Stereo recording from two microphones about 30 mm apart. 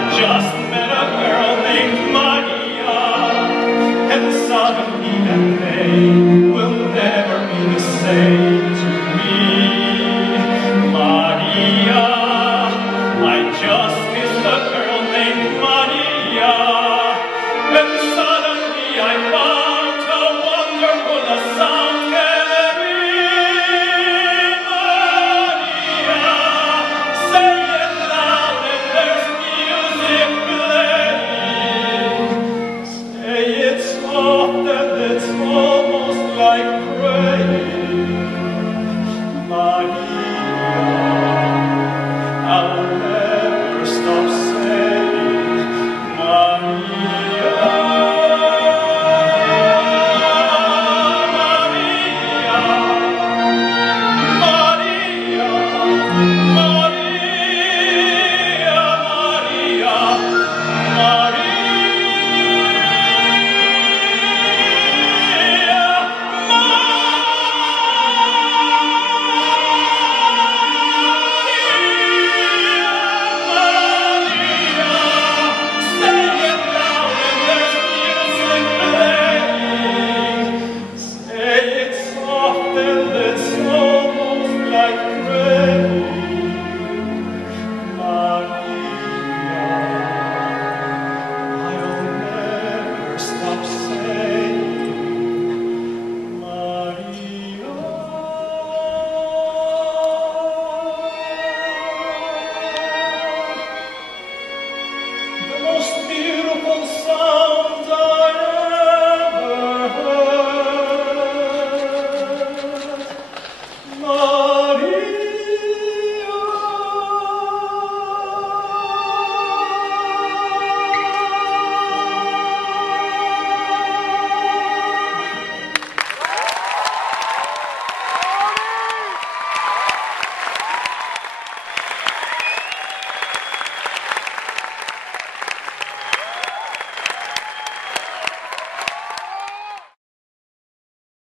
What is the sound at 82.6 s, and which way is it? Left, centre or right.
Music, left.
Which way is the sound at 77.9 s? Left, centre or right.
Left.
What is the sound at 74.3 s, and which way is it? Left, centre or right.
Music, centre.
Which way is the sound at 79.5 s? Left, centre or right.
Centre.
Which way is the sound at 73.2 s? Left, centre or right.
Left.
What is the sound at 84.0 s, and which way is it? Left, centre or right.
Music, centre.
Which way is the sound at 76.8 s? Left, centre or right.
Centre.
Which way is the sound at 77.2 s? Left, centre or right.
Centre.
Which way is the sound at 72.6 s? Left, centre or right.
Centre.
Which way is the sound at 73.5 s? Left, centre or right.
Centre.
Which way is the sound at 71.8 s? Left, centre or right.
Centre.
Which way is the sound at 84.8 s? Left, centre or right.
Left.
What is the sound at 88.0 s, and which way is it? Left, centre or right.
Music, centre.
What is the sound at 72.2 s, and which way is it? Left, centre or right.
Music, left.